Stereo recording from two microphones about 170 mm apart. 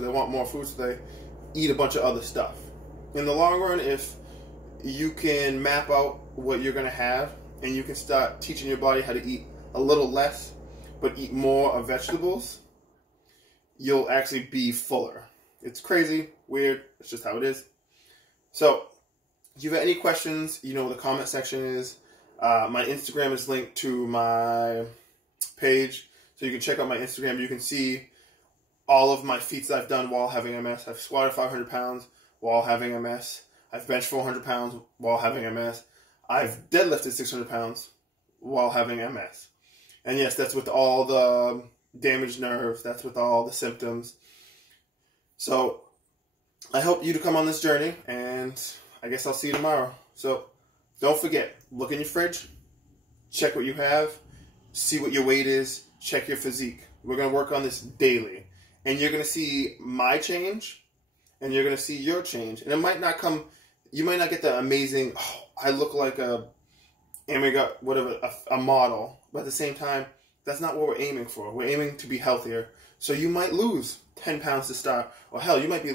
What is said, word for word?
They want more food, so they eat a bunch of other stuff. In the long run, if you can map out what you're going to have and you can start teaching your body how to eat a little less but eat more of vegetables, you'll actually be fuller. It's crazy, weird, it's just how it is. So, if you have any questions, you know where the comment section is. Uh, my Instagram is linked to my page, so you can check out my Instagram. You can see all of my feats I've done while having M S. I've squatted five hundred pounds while having M S. I've benched four hundred pounds while having M S. I've deadlifted six hundred pounds while having M S. And yes, that's with all the damaged nerves. That's with all the symptoms. So, I hope you to come on this journey, and I guess I'll see you tomorrow. So, don't forget, look in your fridge, check what you have, see what your weight is, check your physique. We're going to work on this daily. And you're going to see my change, and you're going to see your change. And it might not come, you might not get the amazing, oh, I look like a, whatever, a, a model. But at the same time, that's not what we're aiming for. We're aiming to be healthier. So you might lose ten pounds to start. Or hell, you might be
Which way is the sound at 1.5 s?
20° left (ahead or behind).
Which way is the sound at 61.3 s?
20° left (ahead or behind).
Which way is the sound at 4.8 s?
20° left (ahead or behind).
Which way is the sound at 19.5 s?
20° left (ahead or behind).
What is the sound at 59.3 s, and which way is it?
Speech, 20° left (ahead or behind).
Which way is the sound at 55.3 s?
20° left (ahead or behind).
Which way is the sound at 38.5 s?
20° left (ahead or behind).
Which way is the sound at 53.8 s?
20° left (ahead or behind).